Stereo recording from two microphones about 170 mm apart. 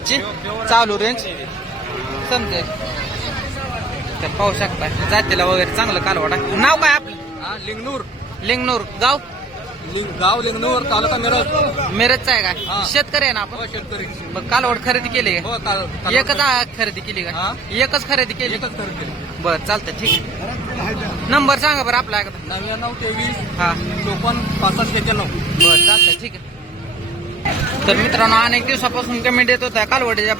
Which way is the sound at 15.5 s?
25° left (ahead or behind).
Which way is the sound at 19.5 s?
Centre (ahead or behind).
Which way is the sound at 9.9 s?
30° left (ahead or behind).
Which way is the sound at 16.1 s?
5° left (ahead or behind).